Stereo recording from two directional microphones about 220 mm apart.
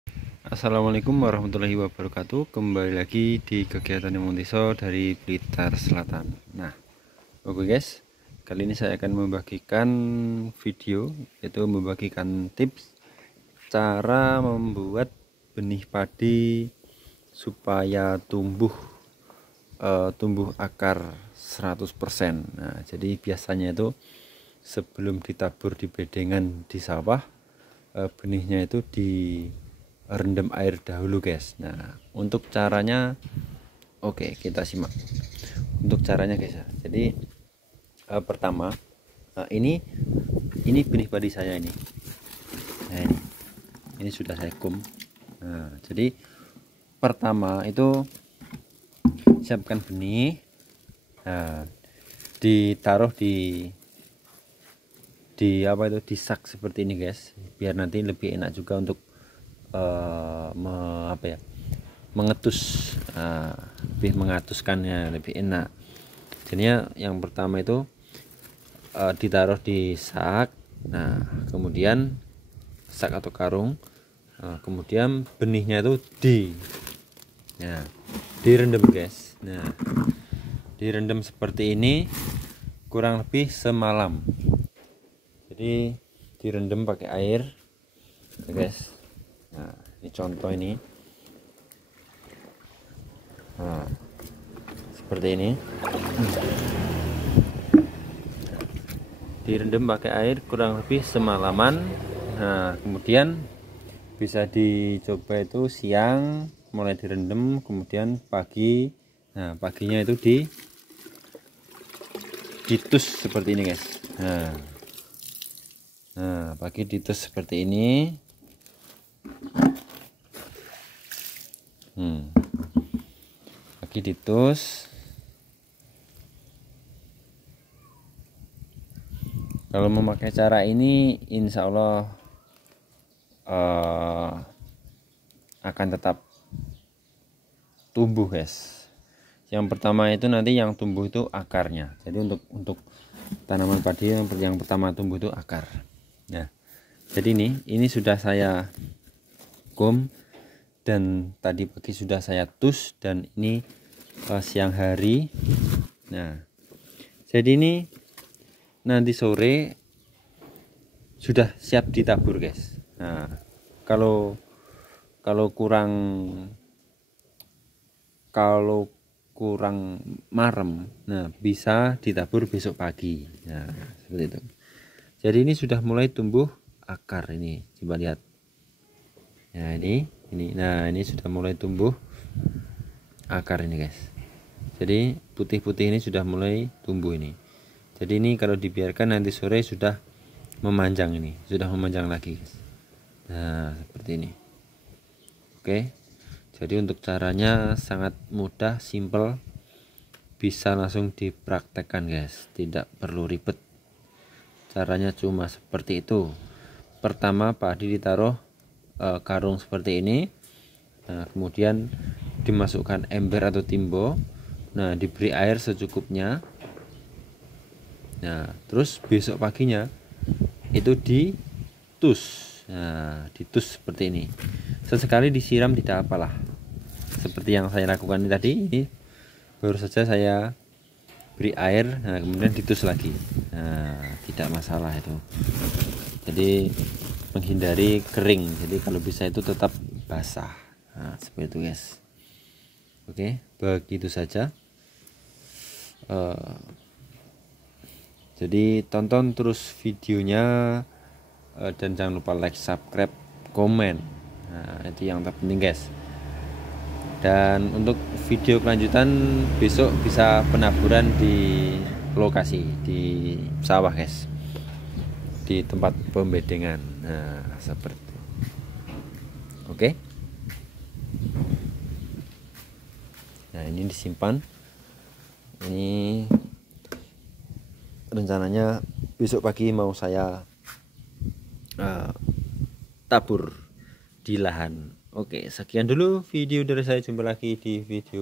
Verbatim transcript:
Assalamualaikum warahmatullahi wabarakatuh. Kembali lagi di kegiatan Montiso dari Blitar Selatan. Nah, oke guys, kali ini saya akan membagikan video, yaitu membagikan tips cara membuat benih padi supaya tumbuh uh, tumbuh akar seratus persen. Nah, jadi biasanya itu sebelum ditabur di bedengan di sawah, uh, benihnya itu di rendam air dahulu guys. Nah, untuk caranya oke okay, kita simak untuk caranya guys ya. Jadi uh, pertama uh, ini ini benih padi saya ini. Nah, ini ini sudah saya kum. Nah, jadi pertama itu siapkan benih, nah, ditaruh di di apa itu di sak seperti ini guys, biar nanti lebih enak juga untuk Uh, me, apa ya mengetus, uh, lebih mengatuskannya lebih enak. Jadinya yang pertama itu uh, ditaruh di sak, nah kemudian sak atau karung, uh, kemudian benihnya itu di nah direndam guys. Nah, direndam seperti ini kurang lebih semalam. Jadi direndam pakai air ya guys. Nah, ini contoh ini. Nah, seperti ini. Direndam pakai air kurang lebih semalaman. Nah, kemudian bisa dicoba itu siang mulai direndam, kemudian pagi. Nah, paginya itu di ditus seperti ini guys. Nah, nah pagi ditus seperti ini. Hmm. Lagi ditus. Kalau memakai cara ini, insya Allah uh, akan tetap tumbuh guys. Yang pertama itu nanti yang tumbuh itu akarnya. Jadi untuk untuk tanaman padi yang, yang pertama tumbuh itu akar. Nah, jadi ini ini sudah saya kum dan tadi pagi sudah saya tus, dan ini uh, siang hari. Nah, jadi ini nanti sore sudah siap ditabur guys. Nah, kalau kalau kurang kalau kurang marem, nah bisa ditabur besok pagi. Nah, seperti itu. Jadi ini sudah mulai tumbuh akar ini, coba lihat. Nah, ini ini nah ini sudah mulai tumbuh akar ini guys. Jadi putih-putih ini sudah mulai tumbuh ini. Jadi ini kalau dibiarkan nanti sore sudah memanjang, ini sudah memanjang lagi guys. Nah, seperti ini. Oke, jadi untuk caranya sangat mudah, simple, bisa langsung dipraktekkan guys, tidak perlu ribet. Caranya cuma seperti itu. Pertama padi ditaruh uh, karung seperti ini. Nah, kemudian dimasukkan ember atau timbo. Nah, diberi air secukupnya. Nah, terus besok paginya itu ditus. Nah, ditus seperti ini. Sesekali disiram, tidak apalah. Seperti yang saya lakukan tadi, ini baru saja saya beri air, nah kemudian ditus lagi. Nah, tidak masalah itu. Jadi menghindari kering. Jadi kalau bisa itu tetap basah. Nah, seperti itu guys. Oke, begitu saja. Uh, jadi tonton terus videonya, uh, dan jangan lupa like, subscribe, komen. Nah, itu yang terpenting guys. Dan untuk video kelanjutan besok bisa penaburan di lokasi di sawah guys, di tempat pembedengan. Nah, seperti itu. Oke. Nah, ini disimpan. Ini rencananya besok pagi mau saya uh, tabur di lahan. Oke, sekian dulu video dari saya. Jumpa lagi di video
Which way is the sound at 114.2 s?
Centre (ahead or behind).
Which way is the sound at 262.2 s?
5° right (ahead or behind).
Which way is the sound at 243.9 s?
5° right (ahead or behind).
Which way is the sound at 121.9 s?
5° left (ahead or behind).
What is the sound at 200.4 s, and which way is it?
Speech, 5° left (ahead or behind).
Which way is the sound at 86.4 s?
5° left (ahead or behind).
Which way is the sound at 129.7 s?
10° left (ahead or behind).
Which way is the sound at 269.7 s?
10° right (ahead or behind).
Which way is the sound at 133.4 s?
10° left (ahead or behind).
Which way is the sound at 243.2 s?
5° right (ahead or behind).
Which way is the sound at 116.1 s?
5° right (ahead or behind).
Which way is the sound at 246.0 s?
5° right (ahead or behind).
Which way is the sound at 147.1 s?
Centre (ahead or behind).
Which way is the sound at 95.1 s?
Centre (ahead or behind).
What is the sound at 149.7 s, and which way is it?
Speech, 10° left (ahead or behind).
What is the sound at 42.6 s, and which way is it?
Wild animals, centre (ahead or behind).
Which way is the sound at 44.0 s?
Centre (ahead or behind).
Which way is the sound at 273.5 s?
5° right (ahead or behind).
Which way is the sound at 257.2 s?
5° right (ahead or behind).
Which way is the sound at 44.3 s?
Centre (ahead or behind).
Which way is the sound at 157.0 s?
5° left (ahead or behind).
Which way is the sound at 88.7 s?
5° left (ahead or behind).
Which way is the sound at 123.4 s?
5° right (ahead or behind).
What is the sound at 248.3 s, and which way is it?
Speech, 5° right (ahead or behind).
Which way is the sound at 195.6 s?
5° right (ahead or behind).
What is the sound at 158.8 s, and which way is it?
Speech, centre (ahead or behind).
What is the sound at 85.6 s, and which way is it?
Speech, 25° left (ahead or behind).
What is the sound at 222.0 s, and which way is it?
Speech, centre (ahead or behind).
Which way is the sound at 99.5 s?
5° right (ahead or behind).